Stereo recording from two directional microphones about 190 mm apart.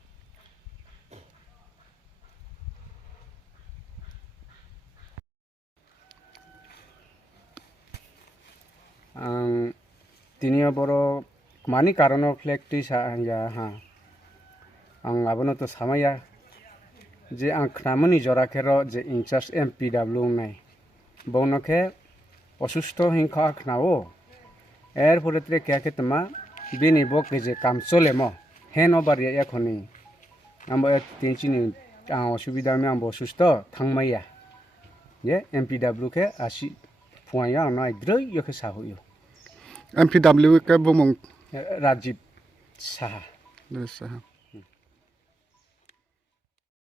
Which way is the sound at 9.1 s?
15° left (ahead or behind).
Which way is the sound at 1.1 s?
35° right (ahead or behind).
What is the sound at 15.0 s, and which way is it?
Speech, 15° left (ahead or behind).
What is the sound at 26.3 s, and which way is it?
Music, 45° left (ahead or behind).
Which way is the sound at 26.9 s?
25° left (ahead or behind).